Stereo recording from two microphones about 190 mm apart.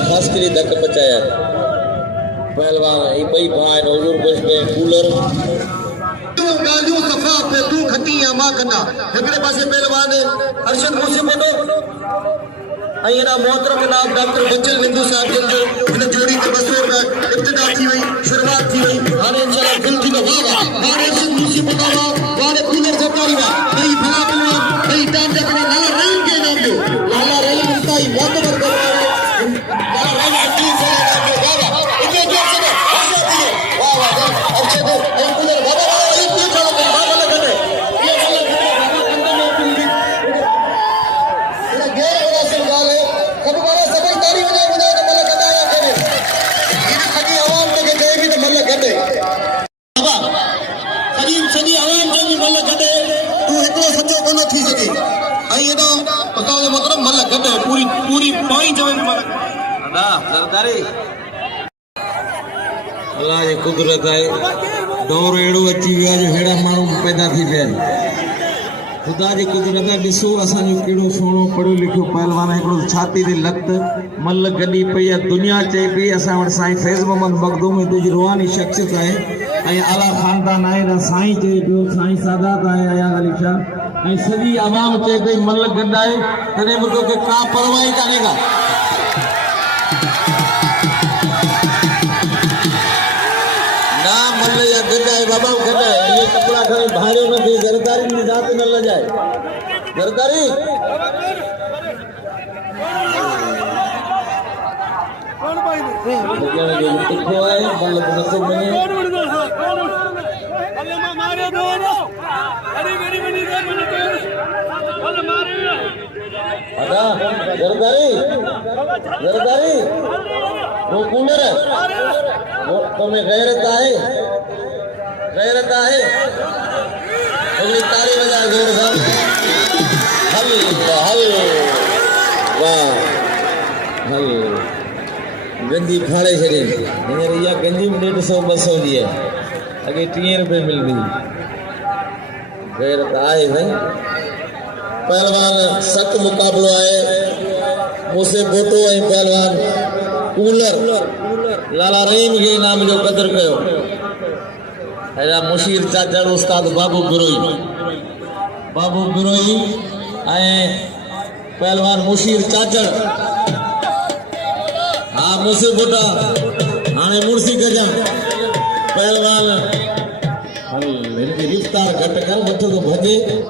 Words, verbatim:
खास કરી ધક પચાયા પહેલવાન એ ભાઈ ભાઈ હજુર બસ બે કુલર ગાલ્યો સફા पे तू खटिया मा कना एकड़े पासे પહેલવાन हर्षद मुझसे बोलो अयना मोहतरम जनाब डॉक्टर बच्चल बिंदु साहब जल्द इन जोड़ी के बसो इब्तिदा थी वई शुरुआत थी वई हाने इंशाल्लाह दिल की वाह वाह हाने हर्षद मुझसे बोलो वाले कूलर सरकारी वा नहीं भला भला नहीं टाइम देखने लाला रहीम के नाम जो लाला रहीम उसका ही मोहतबर कर लाला रहीम की से वाह वाह इतने जोर से हर्षद दिए वाह वाह हर्षद ये कूलर बाबा ये क्यों चलो बाबा लगा दे ये वाला बाबा कंधा में पिंडी ये गैर वाला सरकार है कब वाला सबक तारी बना बना के मला कटाया करे ये सभी आवाम के देवी तो मला कटे बाबा सभी सभी आवाम जो भी मला कटे तू इतना सच्चो कोन थी सके आई एदा बताओ मतलब मला कटे पूरी पूरी पाई जवे मला अदा सरदारी अल्लाह जी कुदरत है दौर एड़ो अची विया जो हेड़ा मानू पैदा थी पिया खुदा जी कुदरत ॾिसो असांजो कहिड़ो सोणो पढ़ियो लिखियो पहलवान हिकिड़ो छाती ते लत मल गॾी पई आहे दुनिया चए पई असां वटि साईं फैज़ मोहम्मद मखदूम हिते जी रुहानी शख़्सियत आहे ऐं आला ख़ानदान आहे न साईं चए पियो साईं सादात आहे अयाल अली शाह ऐं सॼी आवाम चए पई मल गॾु आहे तॾहिं बि तोखे का परवाह ई कान्हे का ना मल या गॾु आहे बाबा गॾु आहे इहे कपिड़ा खणी भाड़ियो न थी ज़रदारी जी ज़ात न लॼाए ज़रदारी तिखो आहे मतिलब नथो मञे अदा ज़रदारी ज़रदारी वो कूलर है वो तुम्हें गैरत आहे गैरत आहे अगली ताली बजा जोर साहब हल हल वाह हल गंजी फाड़े छॾे हींअर इहा गंजी ॾेढ सौ ॿ सौ जी आहे अॻे टीह रुपए मिलंदी गैरत आहे भाई पहलवान सख़्त मुक़ाबिलो आहे मूंसे बोटो ऐं पहलवान कूलर लाला रहीम के इनाम जो क़दर कयो अहिड़ा मुशीर चाचड़ उस्ताद बाबू बिरोई बाबू बिरोई ऐं पहलवान मुशीर चाचड़ हाँ मूंसे बोटा हाणे मुर्सी गजा पहलवान हल हिनखे रिफ्तार घटि कर मथो तो भॼे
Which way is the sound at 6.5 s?
30° right (ahead or behind).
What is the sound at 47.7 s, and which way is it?
Music, 35° right (ahead or behind).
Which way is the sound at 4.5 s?
75° right (ahead or behind).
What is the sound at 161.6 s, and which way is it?
A man's voice, 30° right (ahead or behind).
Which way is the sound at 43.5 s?
10° right (ahead or behind).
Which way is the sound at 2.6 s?
80° right.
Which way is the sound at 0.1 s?
60° right (ahead or behind).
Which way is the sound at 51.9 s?
10° left (ahead or behind).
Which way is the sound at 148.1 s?
25° right (ahead or behind).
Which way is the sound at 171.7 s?
35° right (ahead or behind).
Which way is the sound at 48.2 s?
35° right (ahead or behind).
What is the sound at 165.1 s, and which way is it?
A man's voice, 30° right (ahead or behind).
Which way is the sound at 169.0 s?
40° right (ahead or behind).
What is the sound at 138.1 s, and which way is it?
A man's voice, 35° right (ahead or behind).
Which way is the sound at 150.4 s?
40° right (ahead or behind).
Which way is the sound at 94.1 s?
20° right (ahead or behind).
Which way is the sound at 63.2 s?
65° left (ahead or behind).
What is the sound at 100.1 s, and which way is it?
A man's voice, 25° right (ahead or behind).